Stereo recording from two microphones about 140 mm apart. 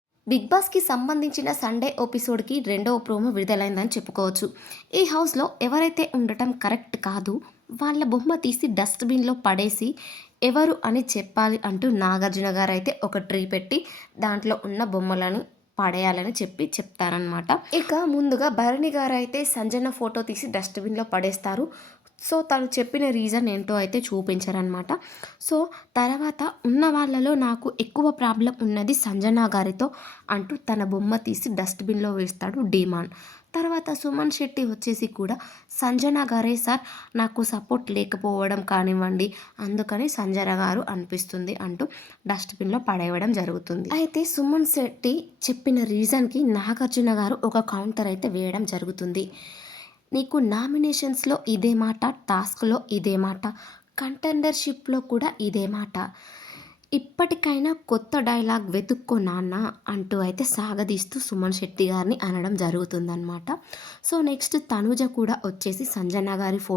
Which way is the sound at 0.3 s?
25° left (ahead or behind).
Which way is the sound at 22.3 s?
20° left (ahead or behind).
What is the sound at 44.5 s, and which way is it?
A woman's voice, 20° left (ahead or behind).